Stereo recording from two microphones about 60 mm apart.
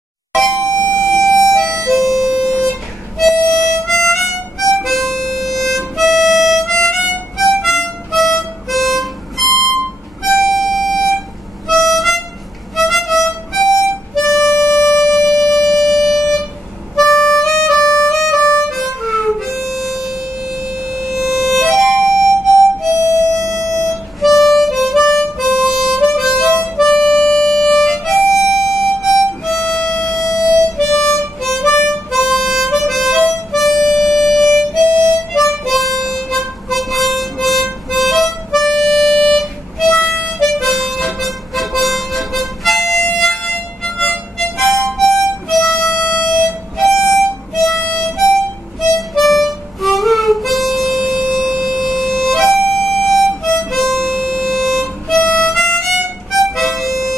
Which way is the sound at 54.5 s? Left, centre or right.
Centre.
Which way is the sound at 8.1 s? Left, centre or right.
Centre.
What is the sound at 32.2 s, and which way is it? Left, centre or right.
Harmonica, centre.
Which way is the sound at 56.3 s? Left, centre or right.
Centre.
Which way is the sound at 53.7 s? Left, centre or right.
Centre.